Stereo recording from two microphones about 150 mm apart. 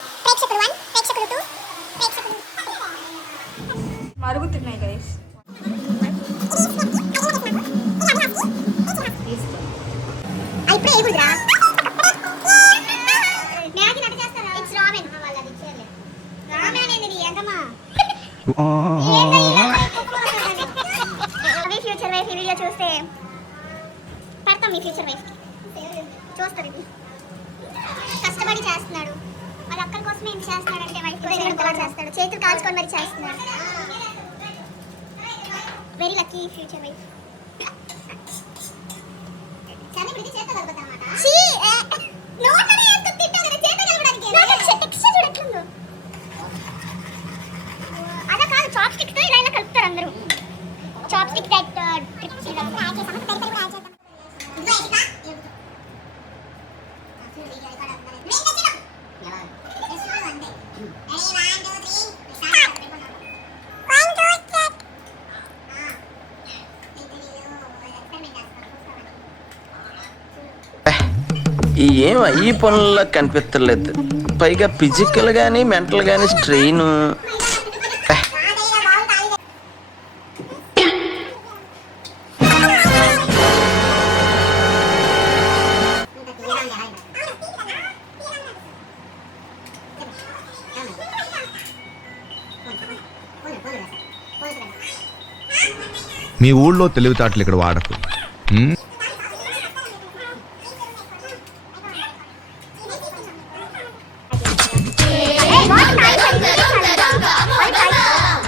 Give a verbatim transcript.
ప్రేక్షకుడు వన్, ప్రేక్షకుడు టూ, ప్రేక్షకుడు మరుగుతున్నాయి గైస్. ఇప్పుడు ఏగుడురా మ్యాగీ నట చేస్తారా? ఇట్స్ రామెన్ వాళ్ళది ఇచ్చేలే. రామెన్ ఏంది ఏంటమ్మా? మీ ఫ్యూచర్ వైఫ్ ఈ వీడియో చూస్తే పెడతాం. మీ ఫ్యూచర్ వైఫ్ చూస్తారు. ఇది కష్టపడి చేస్తున్నాడు, వాళ్ళ అక్కల కోసం ఏం చేస్తున్నాడంటే వైఫ్ కోసం ఎలా చేస్తాడు, చేతులు కాల్చుకొని మరి చేస్తున్నాడు. Very lucky future wife. అలా కాదు, చాప్ స్టిక్ తో ఇలా ఇలా కలుపుతారు అందరూ. చాప్ స్టిక్ దట్ ట్రిప్స్ ఇలా యాడ్ చేసాము. పెద్ద పెద్ద యాడ్ చేద్దాం. ఇదిగో ఇట్లా అసలు వీడియో రికార్డ్ అవుతుంది. నేను తెచ్చినా ఎలా just one day ready one two three start. One two start. ఆ ఇది వీడియో ఎక్స్పెరిమెంట్ చేస్తాను. ఏం ఈ పనుల్లో కనిపించలేదు. పైగా ఫిజికల్ గానీ మెంటల్ గానీ స్ట్రెయిన్. మీ ఊళ్ళో తెలివితేటలు ఇక్కడ వాడకు.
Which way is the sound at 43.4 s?
55° left (ahead or behind).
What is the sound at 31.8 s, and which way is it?
A woman's voice, 20° left (ahead or behind).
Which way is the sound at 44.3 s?
30° left (ahead or behind).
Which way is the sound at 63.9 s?
Centre (ahead or behind).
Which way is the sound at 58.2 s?
40° left (ahead or behind).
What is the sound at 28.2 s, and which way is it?
A child's voice, centre (ahead or behind).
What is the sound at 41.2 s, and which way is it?
A child's voice, 20° left (ahead or behind).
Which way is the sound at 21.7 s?
5° left (ahead or behind).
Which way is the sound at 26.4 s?
30° left (ahead or behind).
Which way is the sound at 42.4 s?
55° left (ahead or behind).